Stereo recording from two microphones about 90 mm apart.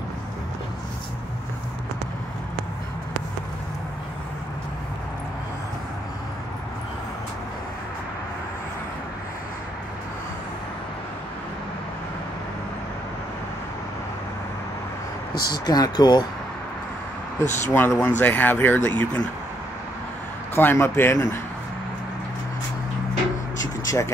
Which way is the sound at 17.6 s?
25° left (ahead or behind).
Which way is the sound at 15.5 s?
50° left (ahead or behind).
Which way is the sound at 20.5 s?
25° left (ahead or behind).